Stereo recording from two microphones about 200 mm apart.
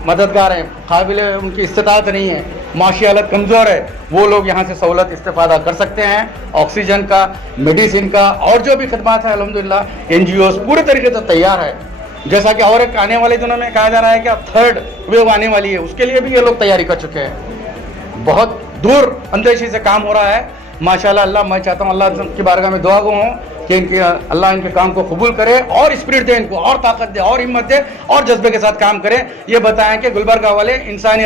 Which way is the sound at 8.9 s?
20° right (ahead or behind).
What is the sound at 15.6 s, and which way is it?
A man's voice, 35° right (ahead or behind).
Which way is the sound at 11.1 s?
20° right (ahead or behind).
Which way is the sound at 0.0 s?
25° right (ahead or behind).